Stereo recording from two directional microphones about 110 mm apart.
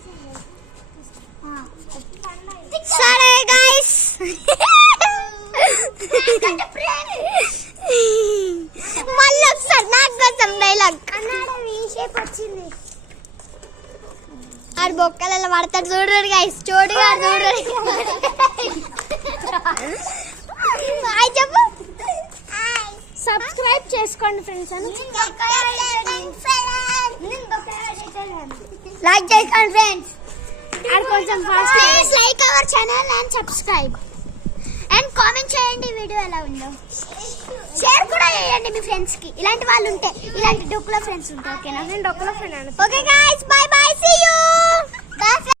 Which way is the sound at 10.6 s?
Centre (ahead or behind).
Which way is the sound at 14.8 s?
Centre (ahead or behind).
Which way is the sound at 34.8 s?
15° left (ahead or behind).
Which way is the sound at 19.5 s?
15° left (ahead or behind).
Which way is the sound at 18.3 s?
10° left (ahead or behind).